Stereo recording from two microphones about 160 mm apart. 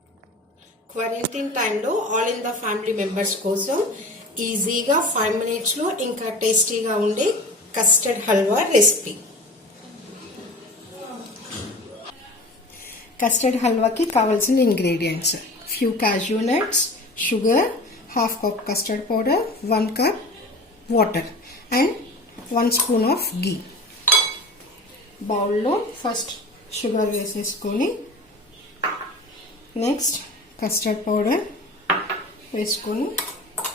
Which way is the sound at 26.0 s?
30° left (ahead or behind).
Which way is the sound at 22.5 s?
70° left (ahead or behind).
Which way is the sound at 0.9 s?
50° right (ahead or behind).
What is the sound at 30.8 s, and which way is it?
Speech, 65° left (ahead or behind).